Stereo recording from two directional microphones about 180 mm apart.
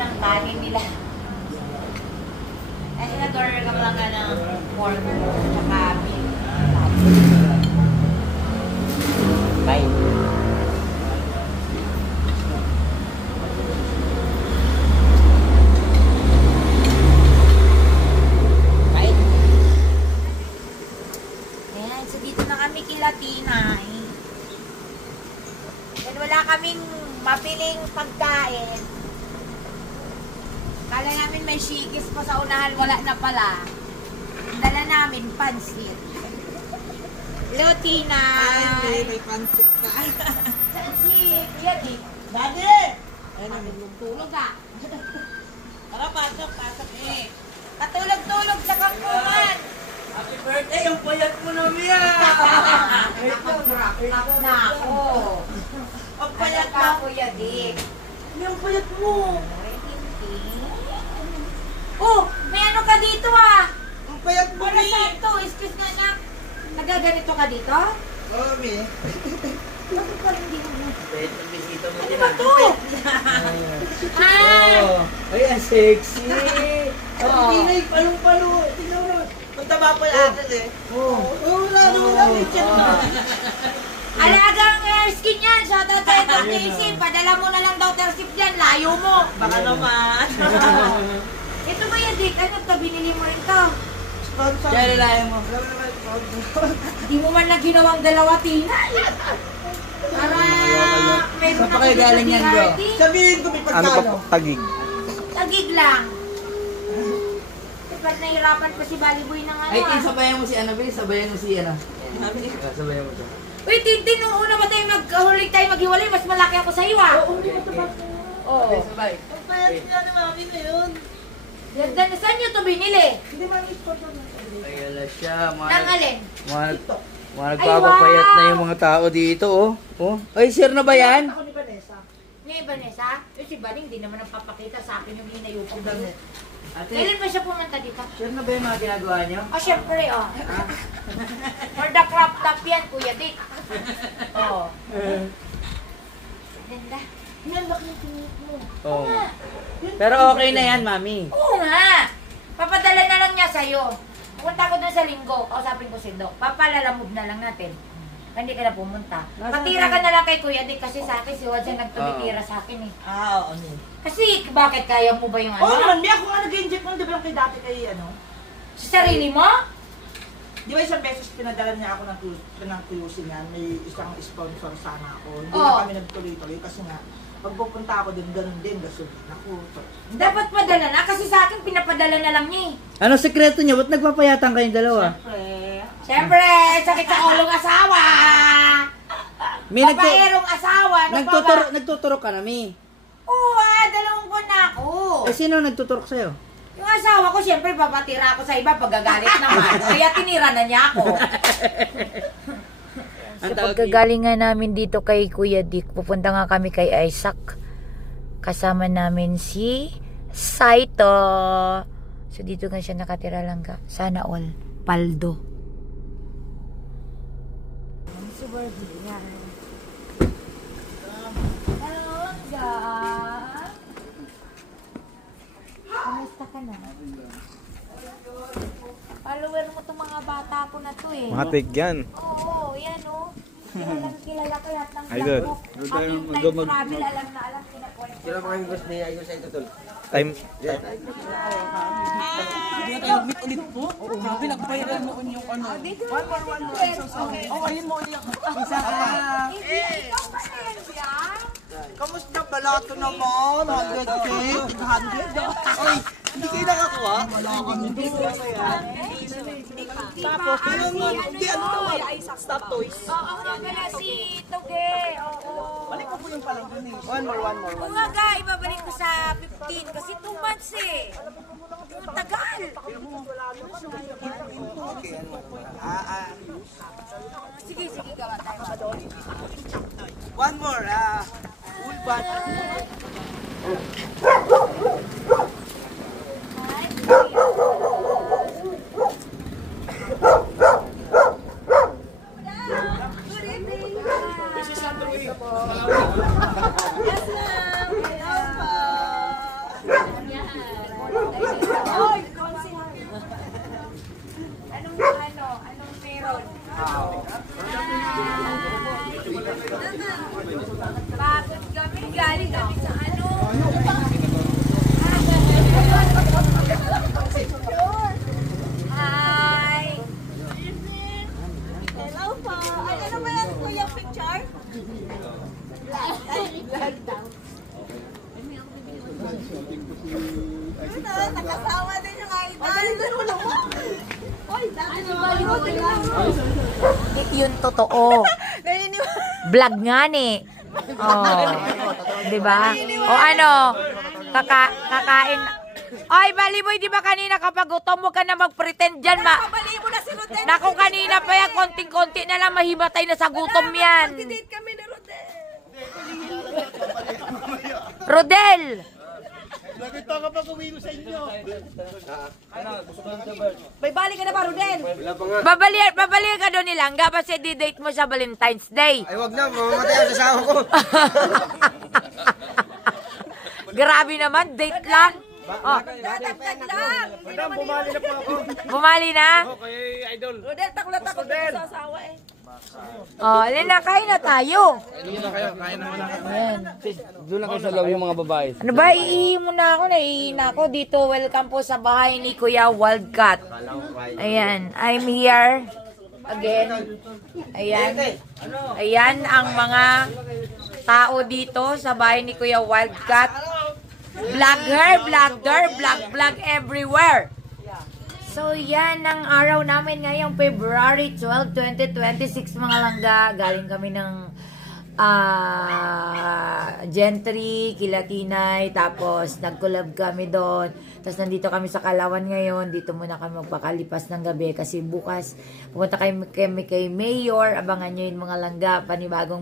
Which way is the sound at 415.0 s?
15° right (ahead or behind).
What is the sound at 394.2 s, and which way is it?
Speech, 10° left (ahead or behind).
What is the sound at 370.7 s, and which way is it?
Speech, centre (ahead or behind).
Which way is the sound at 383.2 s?
Centre (ahead or behind).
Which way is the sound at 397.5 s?
40° right (ahead or behind).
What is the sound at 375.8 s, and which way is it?
Speech, 15° right (ahead or behind).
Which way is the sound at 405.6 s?
5° right (ahead or behind).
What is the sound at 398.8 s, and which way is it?
A woman's voice, 5° right (ahead or behind).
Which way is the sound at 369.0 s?
10° right (ahead or behind).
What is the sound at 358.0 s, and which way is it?
Speech, 10° right (ahead or behind).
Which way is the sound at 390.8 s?
35° right (ahead or behind).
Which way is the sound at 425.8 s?
15° right (ahead or behind).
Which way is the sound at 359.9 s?
5° right (ahead or behind).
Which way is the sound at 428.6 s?
20° right (ahead or behind).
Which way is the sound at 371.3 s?
Centre (ahead or behind).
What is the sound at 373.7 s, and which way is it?
Speech, 5° left (ahead or behind).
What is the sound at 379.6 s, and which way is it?
Speech, 10° right (ahead or behind).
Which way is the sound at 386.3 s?
25° right (ahead or behind).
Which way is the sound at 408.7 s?
15° right (ahead or behind).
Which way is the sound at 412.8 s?
20° right (ahead or behind).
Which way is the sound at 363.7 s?
5° right (ahead or behind).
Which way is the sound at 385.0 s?
20° right (ahead or behind).